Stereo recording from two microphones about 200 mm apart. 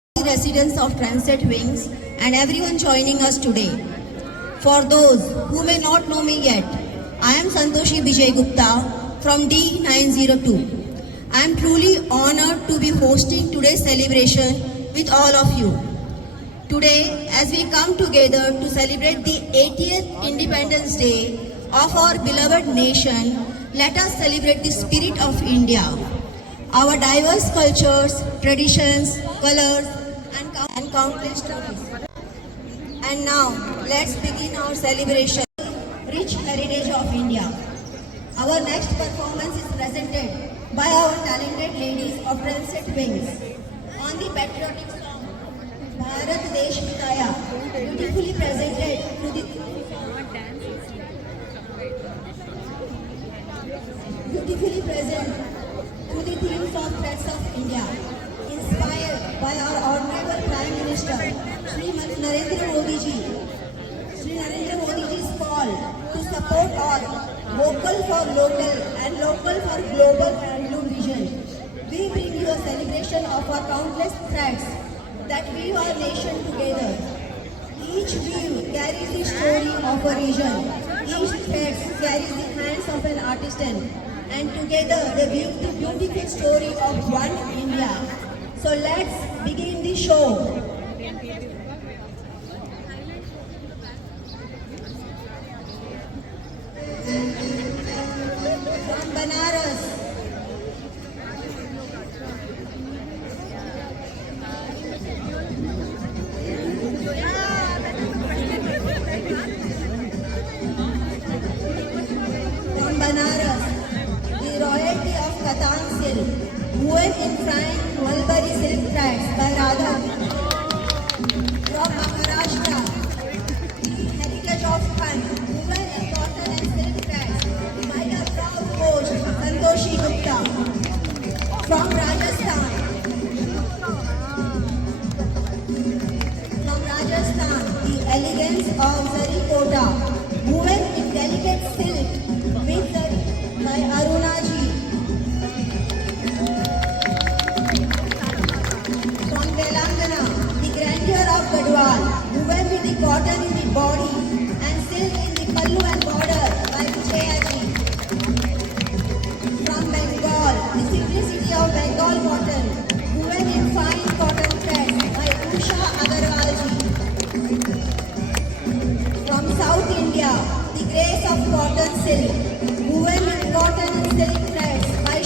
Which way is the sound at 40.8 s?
45° left (ahead or behind).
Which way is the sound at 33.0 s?
45° left (ahead or behind).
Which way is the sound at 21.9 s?
50° left (ahead or behind).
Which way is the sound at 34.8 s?
45° left (ahead or behind).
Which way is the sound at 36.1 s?
40° left (ahead or behind).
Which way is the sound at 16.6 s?
50° left (ahead or behind).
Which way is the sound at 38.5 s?
40° left (ahead or behind).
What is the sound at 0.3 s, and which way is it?
A woman's voice, 45° left (ahead or behind).